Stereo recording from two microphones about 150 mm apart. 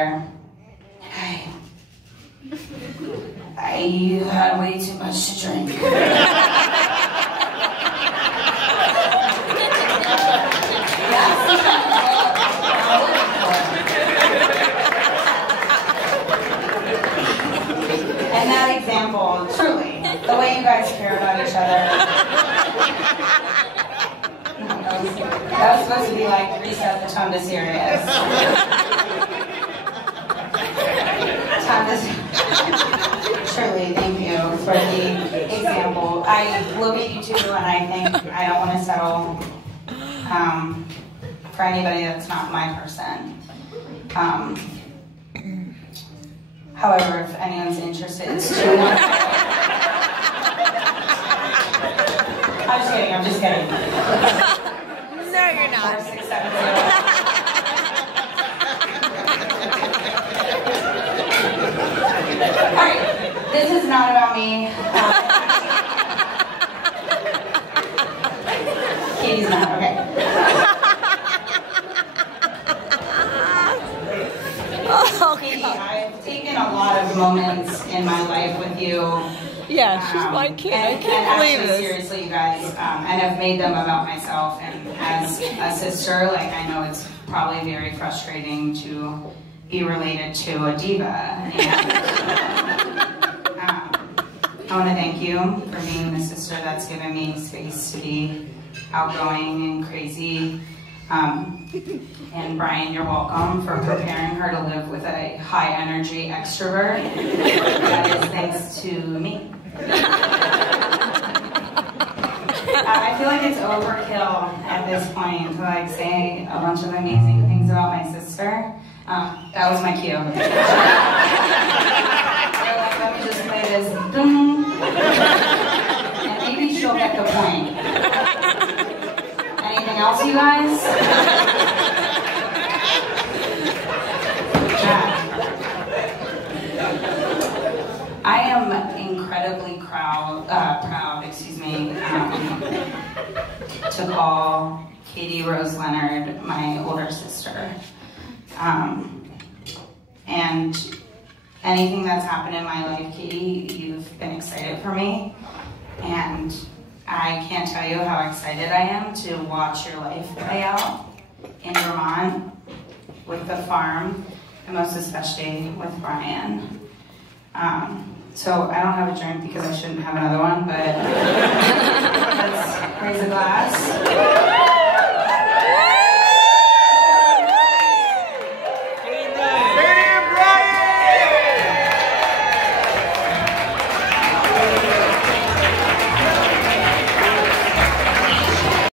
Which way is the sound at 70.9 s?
20° right (ahead or behind).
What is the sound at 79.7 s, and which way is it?
A woman's voice, 30° right (ahead or behind).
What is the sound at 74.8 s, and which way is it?
Music, 20° right (ahead or behind).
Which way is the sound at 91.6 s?
35° right (ahead or behind).